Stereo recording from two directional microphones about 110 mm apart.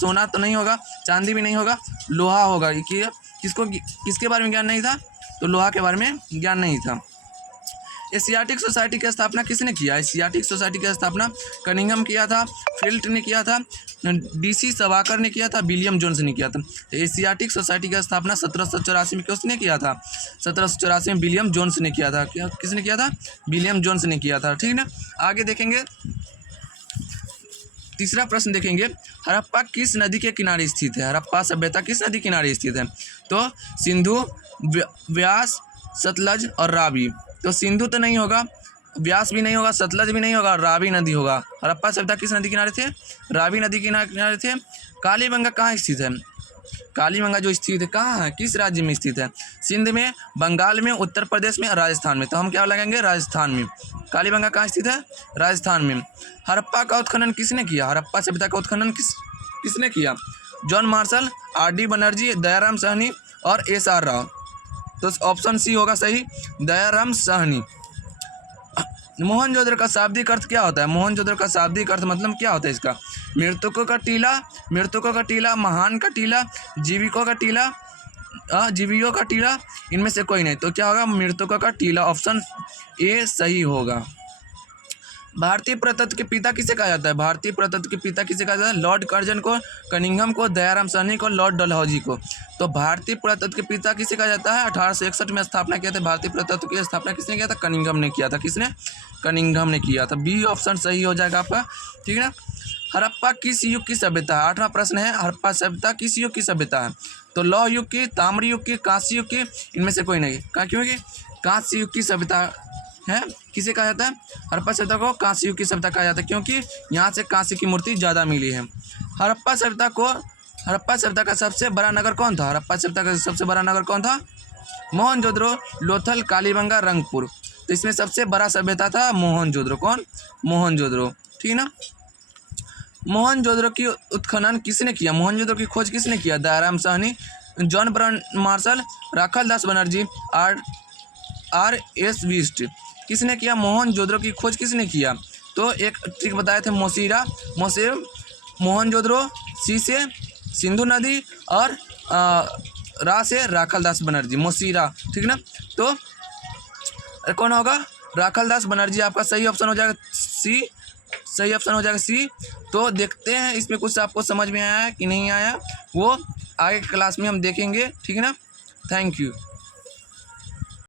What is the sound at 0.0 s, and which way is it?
Speech, 35° right (ahead or behind).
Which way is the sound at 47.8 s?
55° right (ahead or behind).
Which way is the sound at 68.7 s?
40° right (ahead or behind).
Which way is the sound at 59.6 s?
45° right (ahead or behind).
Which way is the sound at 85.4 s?
35° right (ahead or behind).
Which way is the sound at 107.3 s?
35° right (ahead or behind).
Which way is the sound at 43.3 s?
25° right (ahead or behind).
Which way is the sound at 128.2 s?
35° right (ahead or behind).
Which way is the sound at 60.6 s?
25° right (ahead or behind).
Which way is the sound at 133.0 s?
35° right (ahead or behind).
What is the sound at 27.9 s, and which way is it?
Speech, 40° right (ahead or behind).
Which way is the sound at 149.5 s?
35° right (ahead or behind).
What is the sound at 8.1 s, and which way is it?
Speech, 35° right (ahead or behind).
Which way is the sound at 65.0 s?
30° right (ahead or behind).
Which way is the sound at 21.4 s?
30° right (ahead or behind).